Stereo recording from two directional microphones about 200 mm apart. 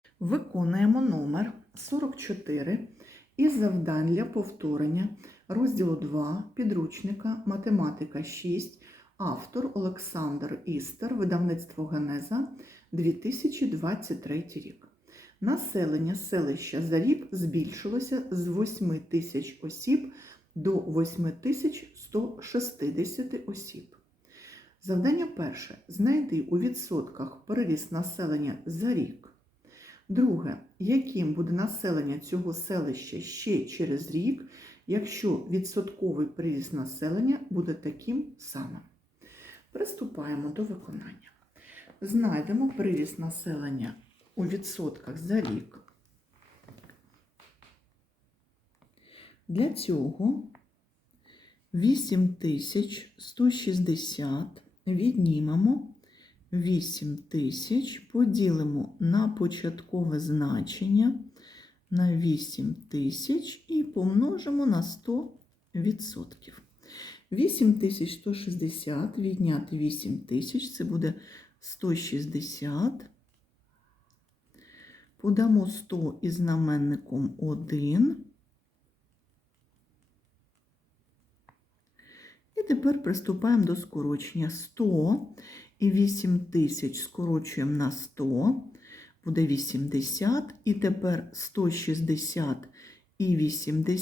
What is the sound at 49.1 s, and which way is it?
Speech, 30° left (ahead or behind).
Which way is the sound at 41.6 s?
10° right (ahead or behind).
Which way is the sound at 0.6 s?
Centre (ahead or behind).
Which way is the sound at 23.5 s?
15° right (ahead or behind).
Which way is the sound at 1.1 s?
10° right (ahead or behind).